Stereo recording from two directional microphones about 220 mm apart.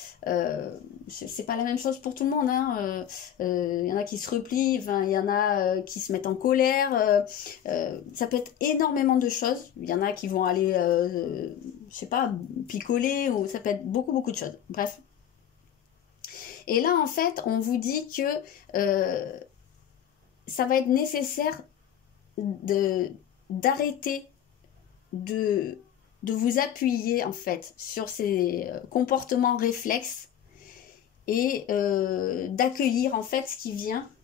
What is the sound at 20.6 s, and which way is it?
A woman's voice, 40° left (ahead or behind).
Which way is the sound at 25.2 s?
40° left (ahead or behind).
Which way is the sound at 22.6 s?
40° left (ahead or behind).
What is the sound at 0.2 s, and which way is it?
Speech, 40° left (ahead or behind).